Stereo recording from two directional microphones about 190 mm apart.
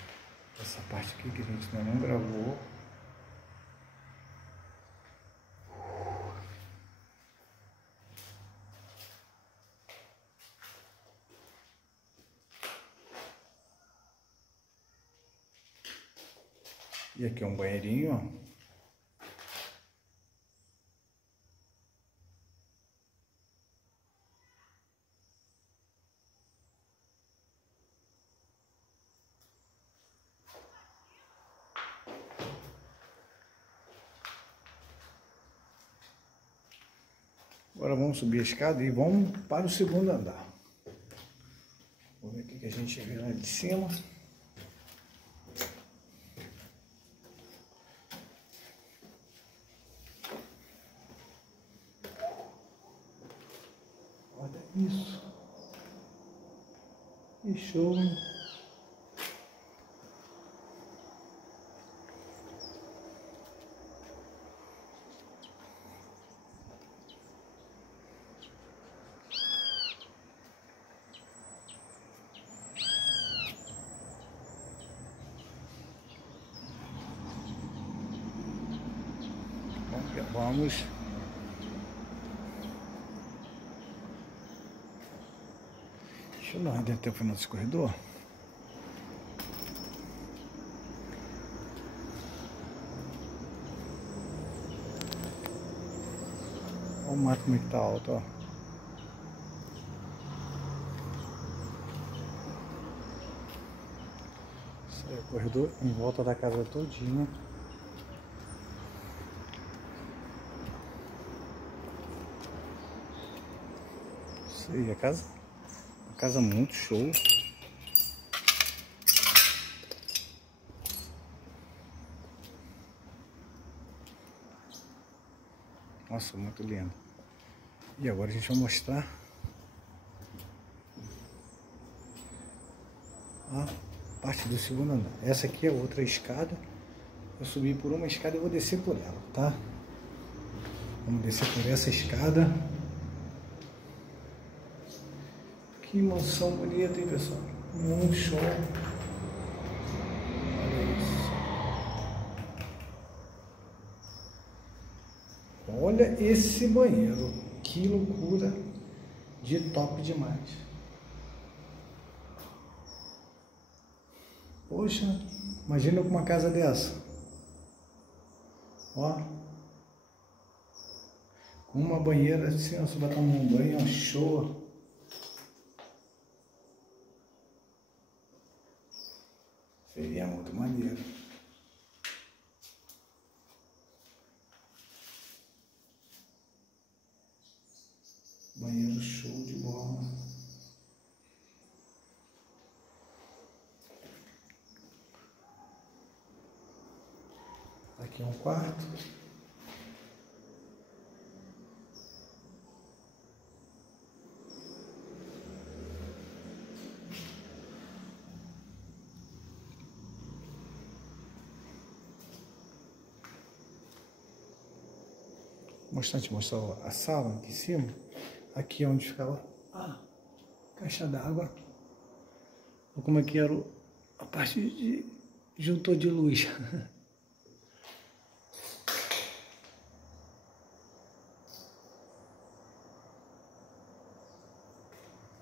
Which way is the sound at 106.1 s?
25° right (ahead or behind).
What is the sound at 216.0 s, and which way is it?
Speech, 25° right (ahead or behind).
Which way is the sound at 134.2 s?
15° right (ahead or behind).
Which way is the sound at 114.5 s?
15° right (ahead or behind).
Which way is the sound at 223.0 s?
30° right (ahead or behind).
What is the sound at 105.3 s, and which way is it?
Speech, 15° right (ahead or behind).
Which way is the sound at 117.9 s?
35° right (ahead or behind).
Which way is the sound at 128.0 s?
10° right (ahead or behind).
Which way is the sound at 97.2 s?
5° right (ahead or behind).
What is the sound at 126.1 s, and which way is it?
Speech, 10° right (ahead or behind).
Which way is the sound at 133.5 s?
15° right (ahead or behind).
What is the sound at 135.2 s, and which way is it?
Speech, 20° right (ahead or behind).